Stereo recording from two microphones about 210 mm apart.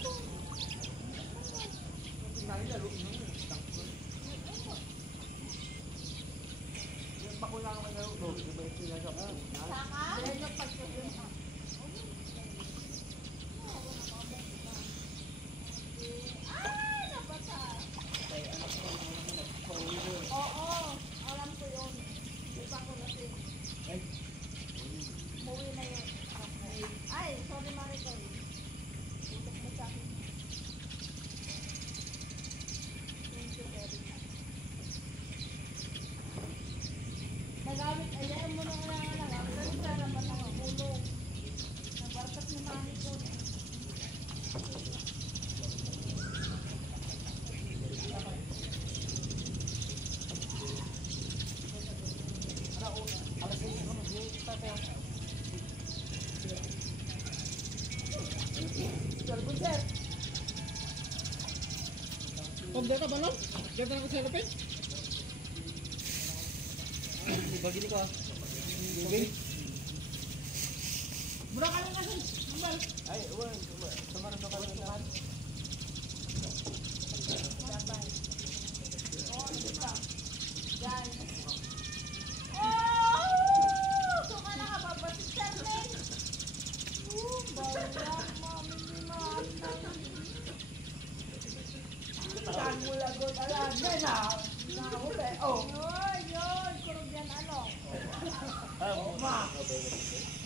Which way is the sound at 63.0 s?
30° right (ahead or behind).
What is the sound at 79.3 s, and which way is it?
Speech, 20° right (ahead or behind).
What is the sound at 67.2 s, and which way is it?
Mechanisms, 45° right (ahead or behind).